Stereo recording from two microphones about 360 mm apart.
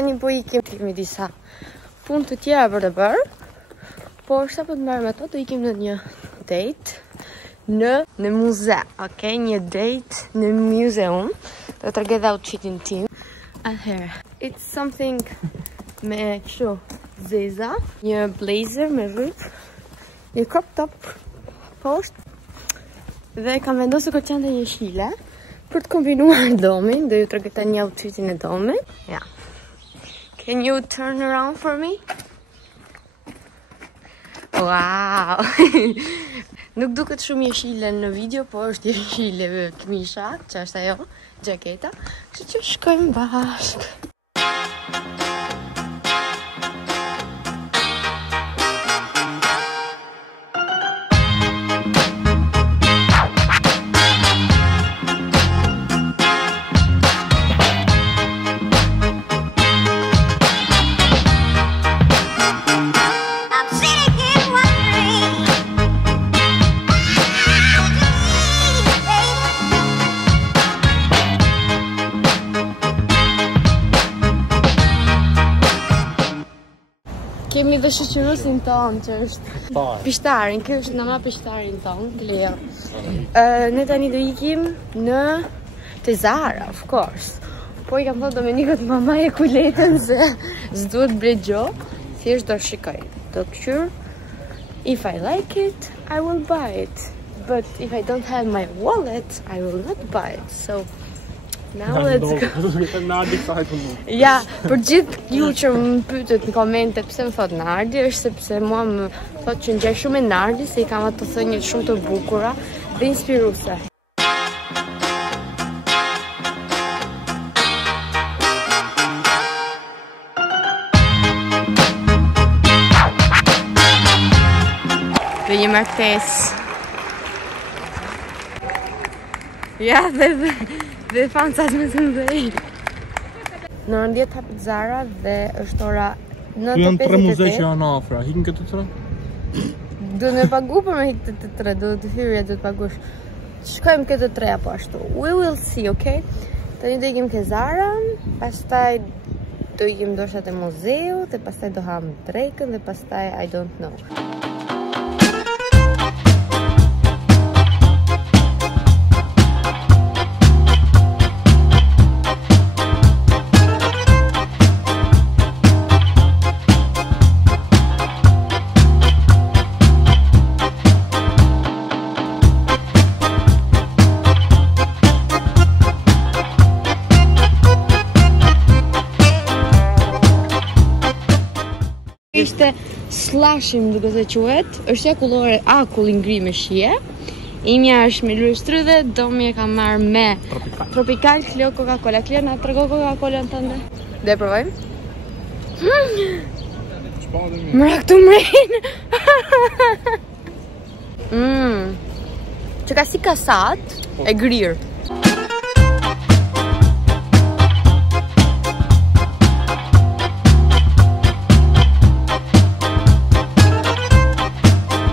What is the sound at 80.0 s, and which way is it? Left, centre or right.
Speech, centre.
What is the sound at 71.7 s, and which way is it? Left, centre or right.
Music, centre.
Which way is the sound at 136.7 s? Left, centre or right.
Centre.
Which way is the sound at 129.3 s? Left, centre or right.
Centre.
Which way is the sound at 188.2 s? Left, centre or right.
Centre.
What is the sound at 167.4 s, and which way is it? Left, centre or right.
Music, centre.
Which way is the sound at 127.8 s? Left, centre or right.
Centre.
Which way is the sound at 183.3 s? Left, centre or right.
Right.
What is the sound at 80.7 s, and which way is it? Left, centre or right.
A woman's voice, centre.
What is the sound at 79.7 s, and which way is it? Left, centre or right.
Speech, centre.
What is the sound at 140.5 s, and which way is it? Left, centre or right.
Speech, centre.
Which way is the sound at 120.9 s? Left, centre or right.
Centre.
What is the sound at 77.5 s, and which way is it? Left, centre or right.
A woman's voice, centre.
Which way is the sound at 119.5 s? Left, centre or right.
Centre.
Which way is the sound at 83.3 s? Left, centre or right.
Centre.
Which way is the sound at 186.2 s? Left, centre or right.
Centre.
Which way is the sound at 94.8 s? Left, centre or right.
Centre.